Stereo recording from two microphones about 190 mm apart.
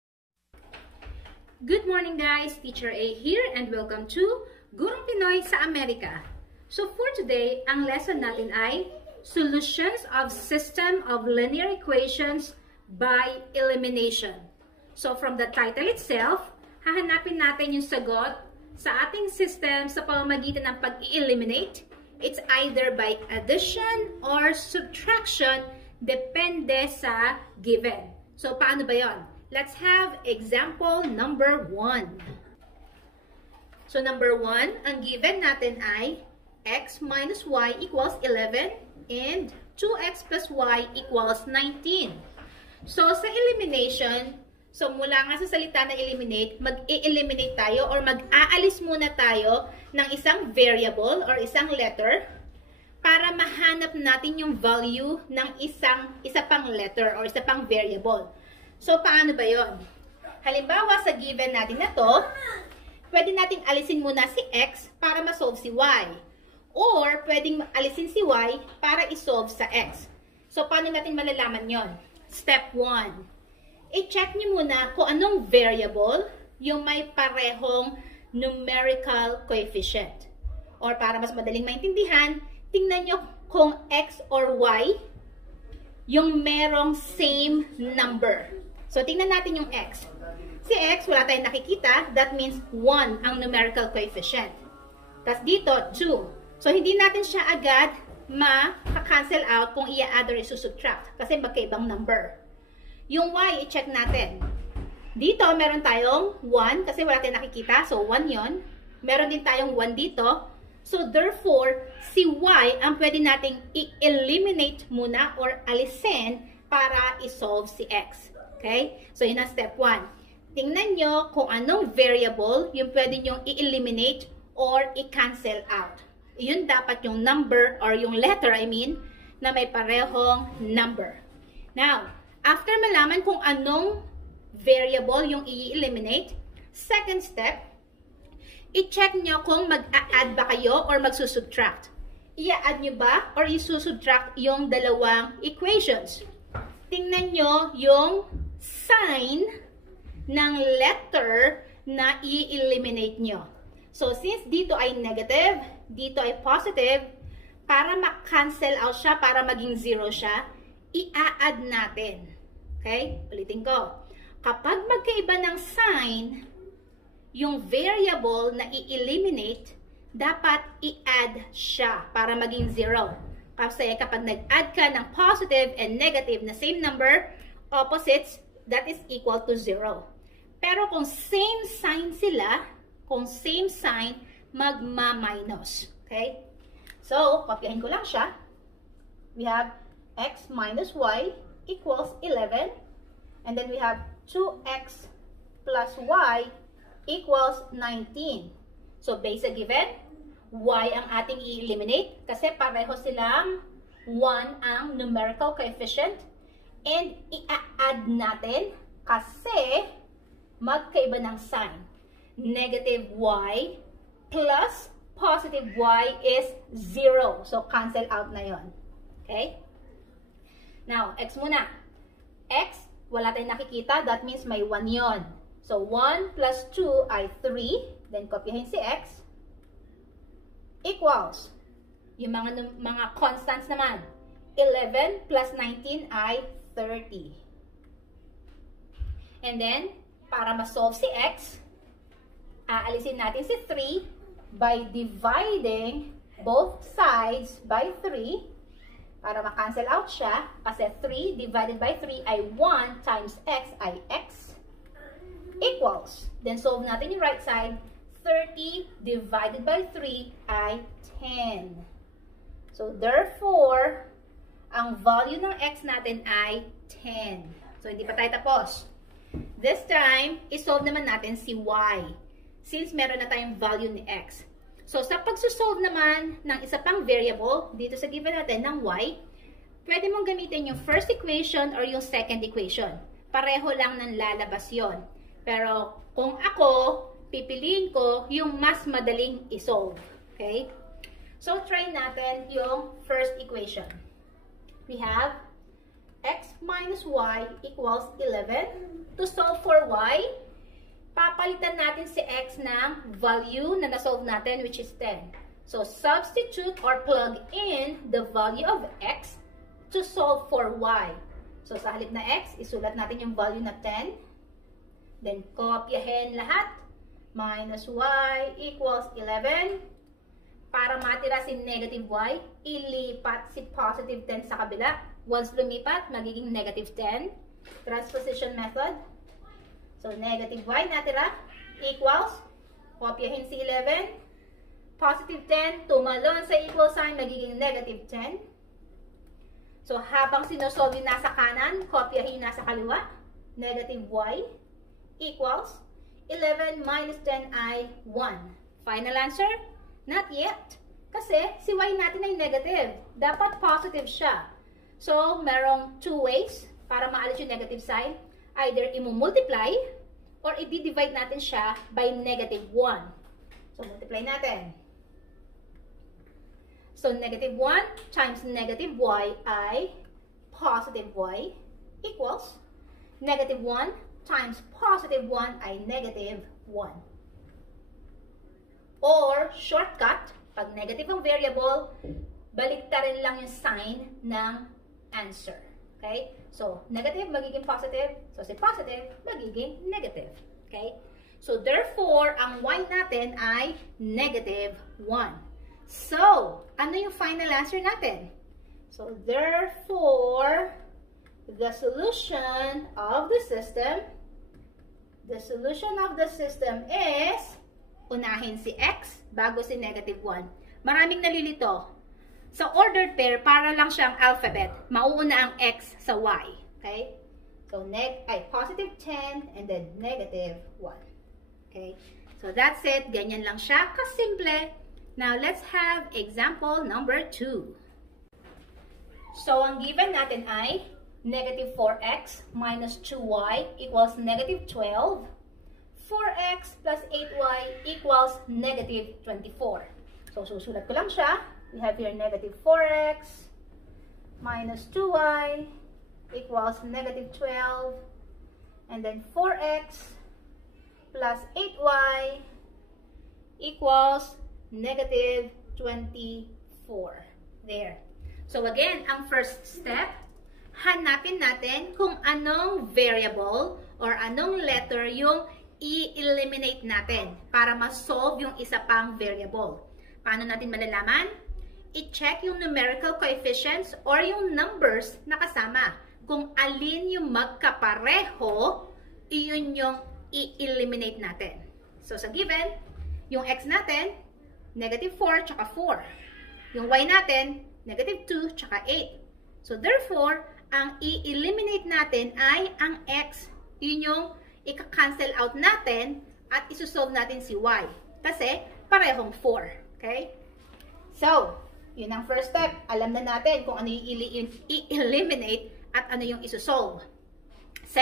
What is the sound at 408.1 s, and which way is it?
A woman's voice, 50° right (ahead or behind).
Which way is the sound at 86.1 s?
40° right (ahead or behind).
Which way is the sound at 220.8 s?
40° right (ahead or behind).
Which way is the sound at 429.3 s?
50° right (ahead or behind).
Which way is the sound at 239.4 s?
40° right (ahead or behind).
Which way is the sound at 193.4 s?
15° right (ahead or behind).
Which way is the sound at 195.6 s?
15° right (ahead or behind).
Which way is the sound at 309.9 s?
40° right (ahead or behind).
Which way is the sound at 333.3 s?
20° right (ahead or behind).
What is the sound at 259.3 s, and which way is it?
A woman's voice, 40° right (ahead or behind).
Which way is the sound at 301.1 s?
45° right (ahead or behind).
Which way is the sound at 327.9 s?
20° right (ahead or behind).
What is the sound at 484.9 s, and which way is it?
A woman's voice, 50° right (ahead or behind).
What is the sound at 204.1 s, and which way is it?
A woman's voice, 35° right (ahead or behind).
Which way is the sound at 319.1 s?
20° right (ahead or behind).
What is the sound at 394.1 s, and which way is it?
Speech, 55° right (ahead or behind).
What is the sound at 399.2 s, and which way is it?
A woman's voice, 35° right (ahead or behind).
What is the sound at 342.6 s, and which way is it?
A woman's voice, 15° right (ahead or behind).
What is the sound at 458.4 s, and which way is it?
A woman's voice, 50° right (ahead or behind).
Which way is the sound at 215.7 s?
35° right (ahead or behind).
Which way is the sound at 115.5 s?
40° right (ahead or behind).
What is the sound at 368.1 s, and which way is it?
A woman's voice, 45° right (ahead or behind).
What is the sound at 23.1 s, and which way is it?
A woman's voice, 50° right (ahead or behind).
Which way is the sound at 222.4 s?
35° right (ahead or behind).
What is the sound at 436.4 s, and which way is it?
A woman's voice, 35° right (ahead or behind).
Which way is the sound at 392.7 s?
55° right (ahead or behind).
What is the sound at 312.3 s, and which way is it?
A woman's voice, 15° right (ahead or behind).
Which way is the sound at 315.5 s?
45° right (ahead or behind).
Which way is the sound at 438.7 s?
35° right (ahead or behind).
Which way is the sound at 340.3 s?
20° right (ahead or behind).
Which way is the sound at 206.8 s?
35° right (ahead or behind).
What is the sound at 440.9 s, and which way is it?
A woman's voice, 20° right (ahead or behind).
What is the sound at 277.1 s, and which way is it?
Speech, 40° right (ahead or behind).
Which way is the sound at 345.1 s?
20° right (ahead or behind).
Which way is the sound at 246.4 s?
20° right (ahead or behind).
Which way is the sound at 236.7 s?
20° right (ahead or behind).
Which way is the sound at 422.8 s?
50° right (ahead or behind).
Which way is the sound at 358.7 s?
45° right (ahead or behind).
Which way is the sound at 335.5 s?
50° right (ahead or behind).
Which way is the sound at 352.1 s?
50° right (ahead or behind).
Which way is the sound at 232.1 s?
40° right (ahead or behind).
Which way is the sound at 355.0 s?
45° right (ahead or behind).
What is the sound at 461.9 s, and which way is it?
A woman's voice, 55° right (ahead or behind).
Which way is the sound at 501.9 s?
30° right (ahead or behind).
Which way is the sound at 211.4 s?
35° right (ahead or behind).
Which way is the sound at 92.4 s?
40° right (ahead or behind).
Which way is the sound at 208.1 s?
30° right (ahead or behind).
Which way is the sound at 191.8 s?
30° right (ahead or behind).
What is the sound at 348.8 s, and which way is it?
A woman's voice, 50° right (ahead or behind).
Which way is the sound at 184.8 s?
45° right (ahead or behind).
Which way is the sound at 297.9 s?
20° right (ahead or behind).